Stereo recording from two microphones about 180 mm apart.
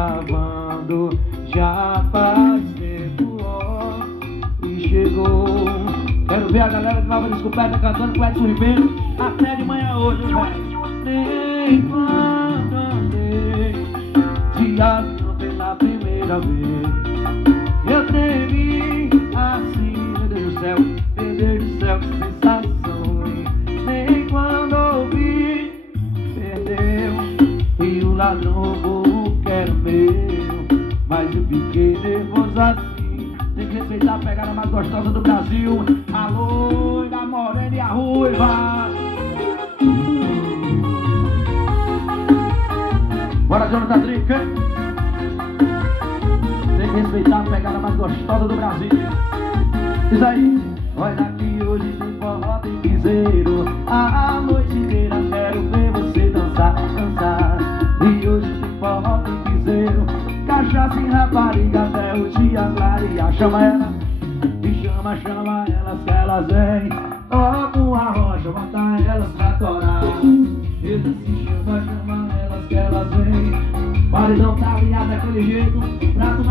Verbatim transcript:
Lavando, já passei por ó e chegou. Quero ver a galera de Nova Descoberta cantando com Edson Ribeiro até de manhã hoje, velho. Nem quando andei de avião pela primeira vez, eu temi assim, meu Deus do céu, meu Deus do céu, que sensação. Nem quando ouvi, perdeu, e o ladrão roubou o que era meu. Mas eu fiquei nervoso assim. Tem que respeitar a pegada mais gostosa do Brasil. A loira, a morena e a ruiva. Bora, Jonathan Drica. Tem que respeitar a pegada mais gostosa do Brasil. Isso aí. Olha que hoje tem forró, tem piseiro. A noite inteira quero ver você dançar, dançar. E hoje tem forró, tem piseiro. Cachaça e rapariga até o dia clarear. Chama ela, me chama, chama elas que elas vêm. Toca uma rocha, bota elas pra torar. Ele se chama, chama elas que elas vêm. Paredão tá ligado daquele jeito pra tu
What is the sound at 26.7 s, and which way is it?
Music, 40° left (ahead or behind).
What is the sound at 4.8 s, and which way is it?
Music, 40° left (ahead or behind).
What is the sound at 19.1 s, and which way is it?
Music, 40° left (ahead or behind).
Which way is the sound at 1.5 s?
35° left (ahead or behind).